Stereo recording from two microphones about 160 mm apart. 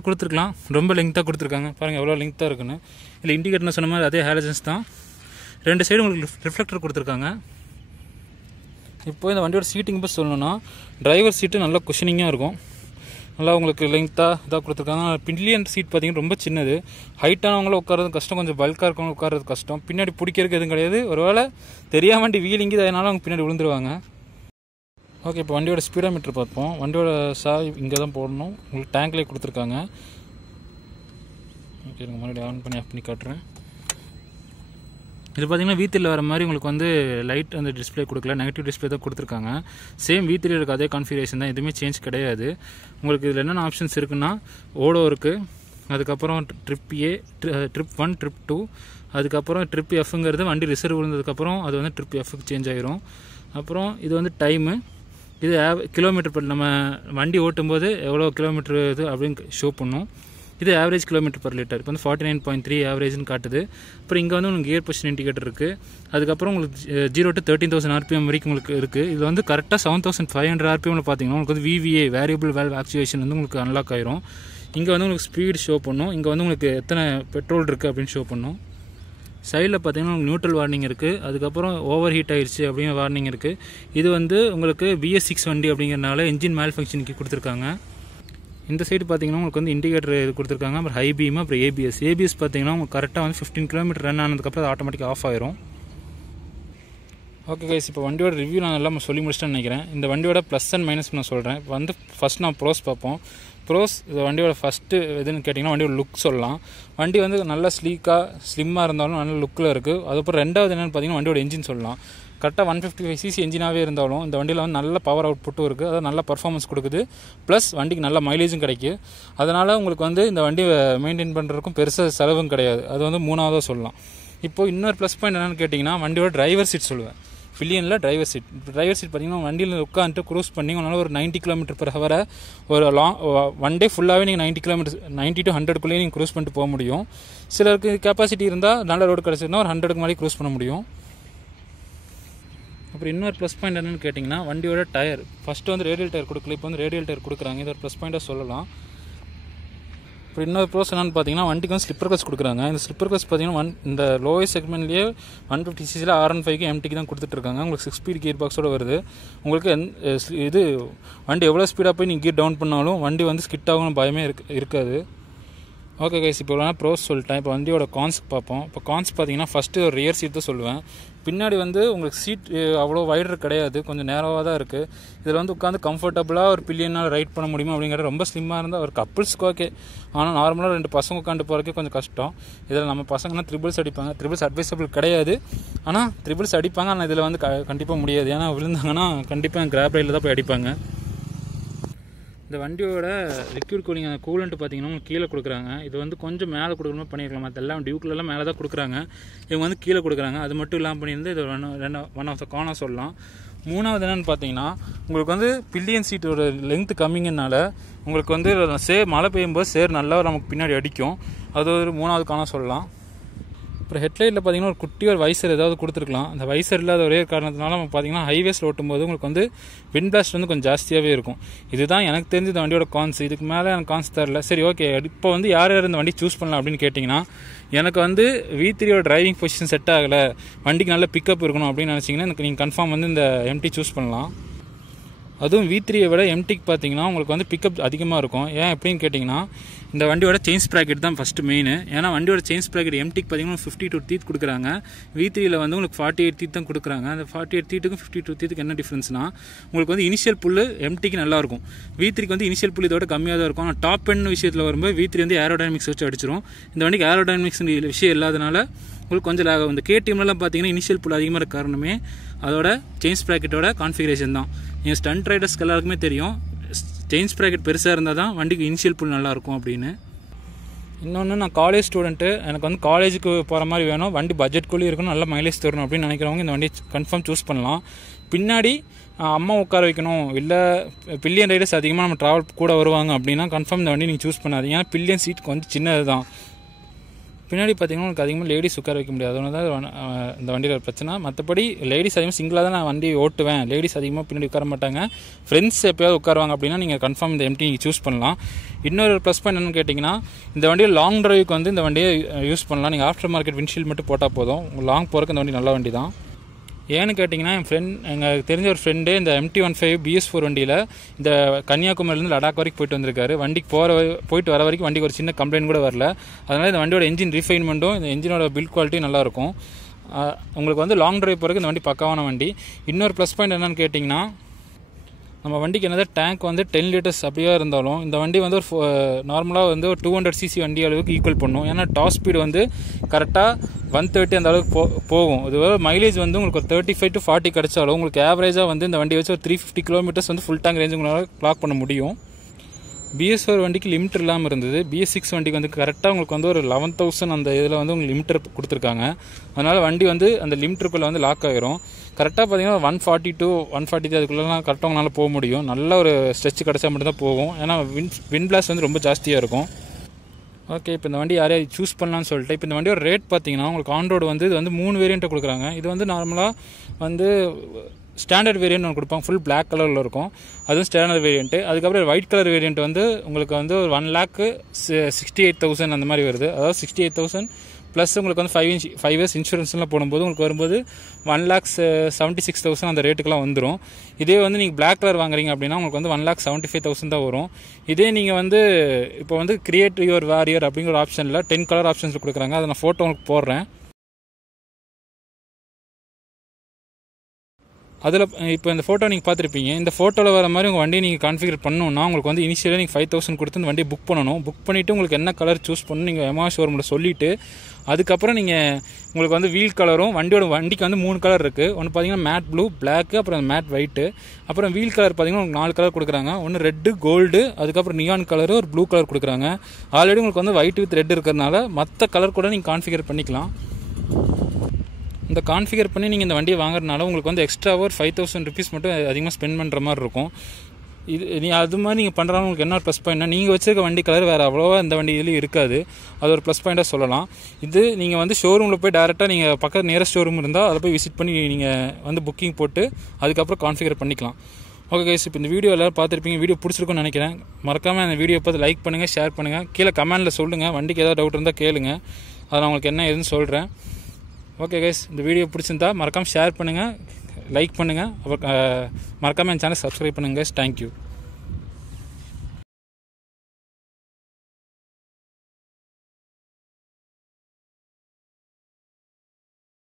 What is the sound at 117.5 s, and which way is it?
A man's voice, 5° left (ahead or behind).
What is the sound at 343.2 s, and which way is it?
Speech, 5° left (ahead or behind).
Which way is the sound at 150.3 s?
Centre (ahead or behind).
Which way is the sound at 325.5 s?
Centre (ahead or behind).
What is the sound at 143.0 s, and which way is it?
Speech, centre (ahead or behind).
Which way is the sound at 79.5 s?
5° left (ahead or behind).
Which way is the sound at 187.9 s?
Centre (ahead or behind).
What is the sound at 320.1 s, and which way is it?
Speech, 10° left (ahead or behind).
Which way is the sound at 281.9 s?
10° left (ahead or behind).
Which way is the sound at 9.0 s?
5° left (ahead or behind).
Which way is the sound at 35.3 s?
Centre (ahead or behind).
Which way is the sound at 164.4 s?
5° left (ahead or behind).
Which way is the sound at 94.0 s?
10° left (ahead or behind).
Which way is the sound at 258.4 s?
Centre (ahead or behind).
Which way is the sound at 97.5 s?
Centre (ahead or behind).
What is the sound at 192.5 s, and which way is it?
Speech, 5° right (ahead or behind).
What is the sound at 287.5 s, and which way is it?
Speech, centre (ahead or behind).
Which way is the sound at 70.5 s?
Centre (ahead or behind).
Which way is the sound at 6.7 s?
Centre (ahead or behind).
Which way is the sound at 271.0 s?
5° left (ahead or behind).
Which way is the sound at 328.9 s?
5° left (ahead or behind).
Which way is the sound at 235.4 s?
5° left (ahead or behind).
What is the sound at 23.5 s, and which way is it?
A man's voice, 5° left (ahead or behind).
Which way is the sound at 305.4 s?
5° right (ahead or behind).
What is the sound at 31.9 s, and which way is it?
A man's voice, 5° left (ahead or behind).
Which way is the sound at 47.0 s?
5° left (ahead or behind).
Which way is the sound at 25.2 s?
5° right (ahead or behind).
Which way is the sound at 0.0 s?
5° right (ahead or behind).